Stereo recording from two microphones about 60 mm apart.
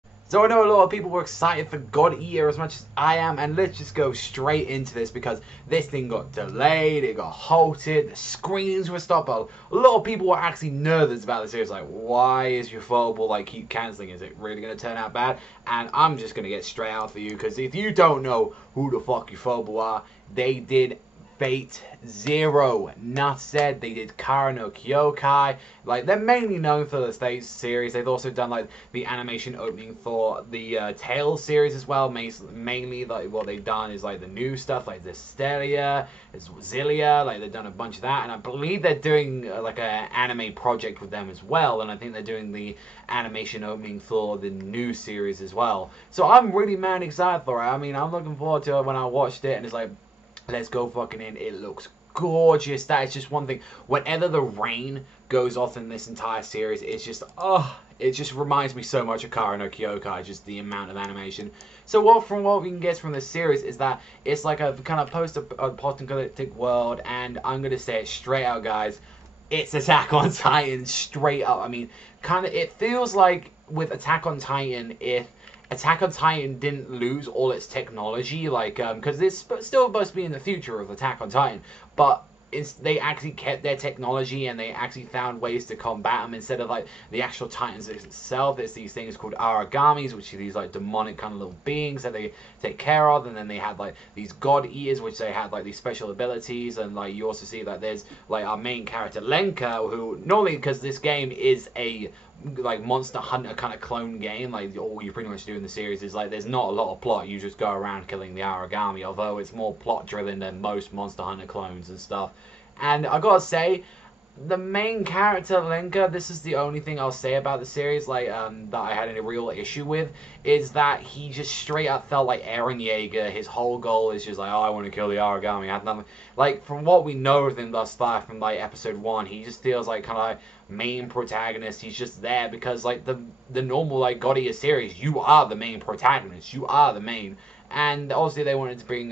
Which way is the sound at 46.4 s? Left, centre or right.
Centre.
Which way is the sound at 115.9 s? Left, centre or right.
Centre.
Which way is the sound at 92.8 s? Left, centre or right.
Left.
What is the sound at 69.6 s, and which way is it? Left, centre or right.
Speech, centre.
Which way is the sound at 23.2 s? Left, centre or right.
Centre.